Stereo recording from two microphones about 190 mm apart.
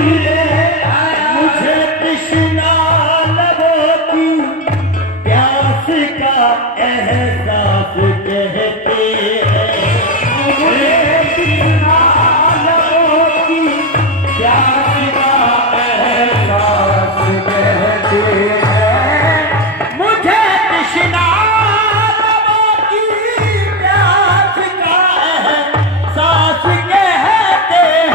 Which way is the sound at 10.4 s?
45° left (ahead or behind).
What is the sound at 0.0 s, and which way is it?
Music, 45° left (ahead or behind).